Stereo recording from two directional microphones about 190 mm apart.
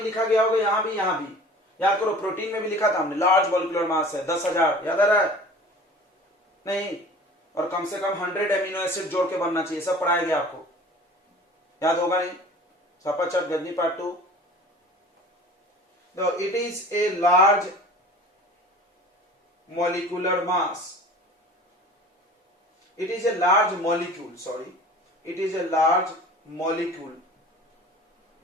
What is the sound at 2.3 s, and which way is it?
A man's voice, 15° left (ahead or behind).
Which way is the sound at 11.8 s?
15° left (ahead or behind).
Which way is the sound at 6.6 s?
15° left (ahead or behind).